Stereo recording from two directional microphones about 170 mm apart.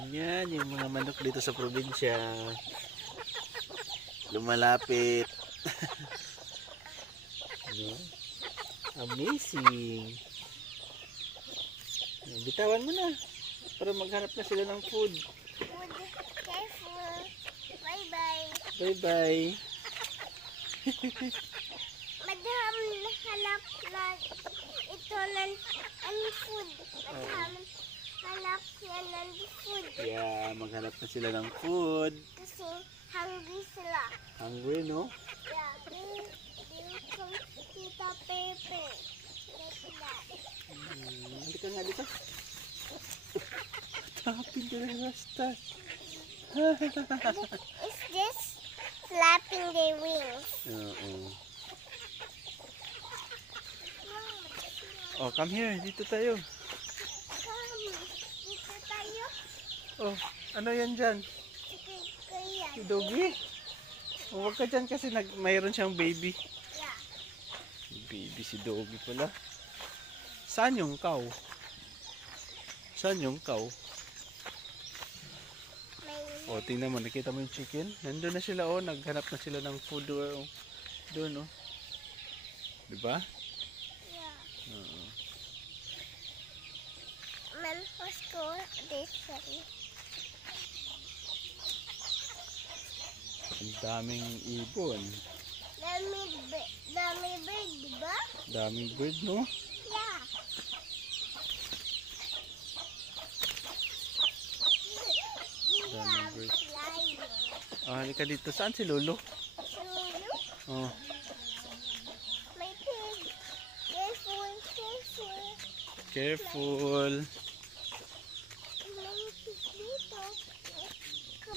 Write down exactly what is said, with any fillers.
Yan yung mga manok dito sa probinsya. Lumalapit. No? Amazing. Bitawan mo na para maghanap na sila ng food. Food. Careful. Bye bye. Bye bye. Madam, halap na ito ng food. Madam, halap yan ng food. Yeah, maghanap na sila ng food. Kasi hungry sila. Hungry, no? Yeah. Welcome, Tita Pepe. Like that. Hmm, halika nga dito. Tapin ka ng rasta. Is this flapping their wings? Oo. Oh, come here. Dito tayo. Come. Dito tayo. Oh, ano yan dyan? Si Doggy? Oh, huwag ka dyan kasi nag mayroon siyang baby. Yeah. Baby si Doggy pala. Saan yung cow? Saan yung cow? Oh, tingnan mo, nakita mo yung chicken? Nandun na sila, oh, naghanap na sila ng food oh. Doon, oh. Diba? Yeah. Uh-huh. Ma'am, let's go this way. Ang daming ibon. Daming dami bird, diba? Daming bird, no? Yeah. Daming bird. Ah, halika dito. Saan si Lolo? Si Lolo? Oh. May pig. Careful, careful. Careful.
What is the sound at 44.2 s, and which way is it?
Speech, 30° right (ahead or behind).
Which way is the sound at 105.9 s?
25° right (ahead or behind).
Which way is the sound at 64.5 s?
10° right (ahead or behind).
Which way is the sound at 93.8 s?
20° right (ahead or behind).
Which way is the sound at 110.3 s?
Centre (ahead or behind).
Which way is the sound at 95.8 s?
15° right (ahead or behind).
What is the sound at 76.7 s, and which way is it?
Speech, centre (ahead or behind).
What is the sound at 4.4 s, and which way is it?
Speech, 20° right (ahead or behind).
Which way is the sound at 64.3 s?
30° right (ahead or behind).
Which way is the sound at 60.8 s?
10° right (ahead or behind).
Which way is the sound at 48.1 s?
5° right (ahead or behind).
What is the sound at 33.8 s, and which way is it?
Chicken, 10° right (ahead or behind).